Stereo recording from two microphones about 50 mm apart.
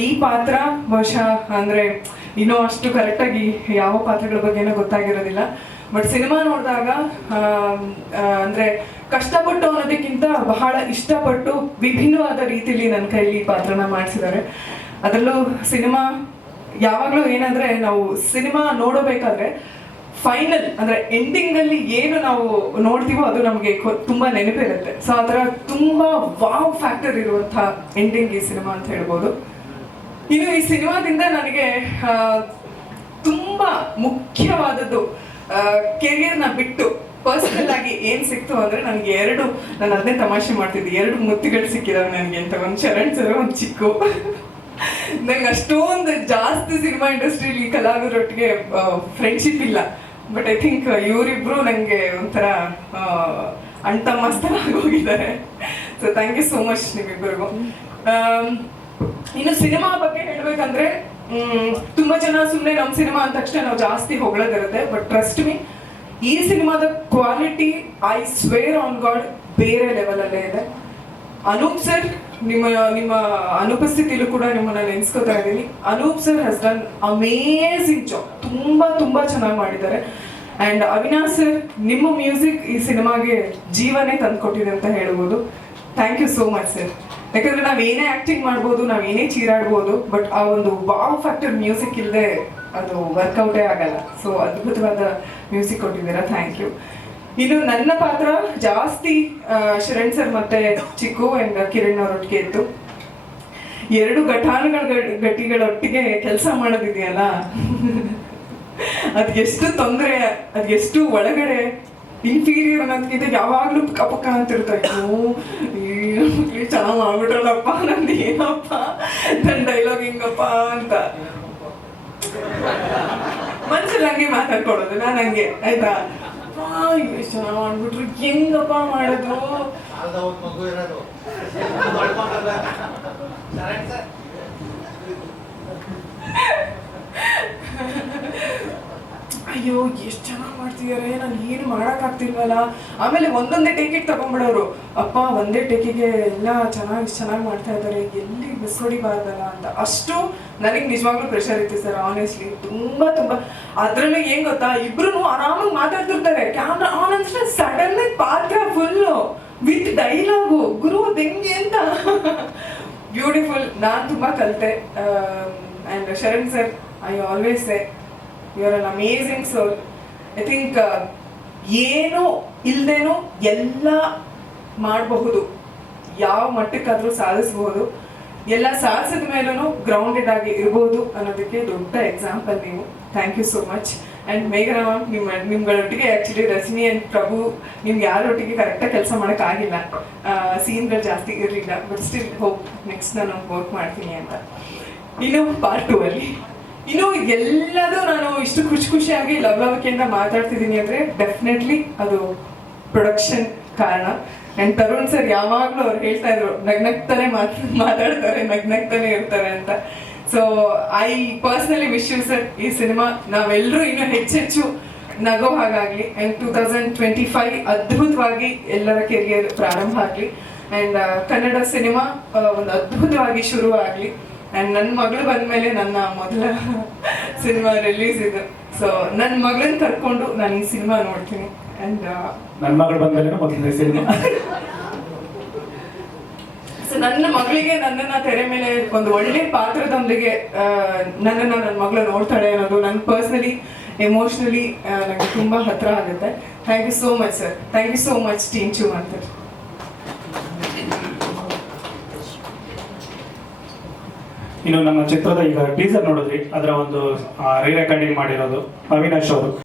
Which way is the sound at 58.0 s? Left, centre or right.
Right.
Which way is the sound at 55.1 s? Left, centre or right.
Right.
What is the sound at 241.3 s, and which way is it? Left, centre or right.
Speech, right.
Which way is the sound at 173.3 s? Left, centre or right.
Right.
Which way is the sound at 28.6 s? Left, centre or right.
Centre.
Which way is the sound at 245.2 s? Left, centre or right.
Right.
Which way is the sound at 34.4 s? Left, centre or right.
Right.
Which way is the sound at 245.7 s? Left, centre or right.
Right.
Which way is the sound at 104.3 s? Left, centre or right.
Right.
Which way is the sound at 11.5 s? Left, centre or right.
Right.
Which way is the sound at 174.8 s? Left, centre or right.
Right.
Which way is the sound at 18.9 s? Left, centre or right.
Right.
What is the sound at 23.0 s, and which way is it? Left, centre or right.
A woman's voice, right.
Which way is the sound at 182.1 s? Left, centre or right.
Right.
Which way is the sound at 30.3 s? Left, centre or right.
Right.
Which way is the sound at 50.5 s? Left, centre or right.
Right.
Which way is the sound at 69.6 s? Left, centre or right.
Right.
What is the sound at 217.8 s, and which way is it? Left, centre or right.
Speech, right.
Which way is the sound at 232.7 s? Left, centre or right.
Centre.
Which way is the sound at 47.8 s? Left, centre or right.
Right.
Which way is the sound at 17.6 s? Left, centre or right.
Right.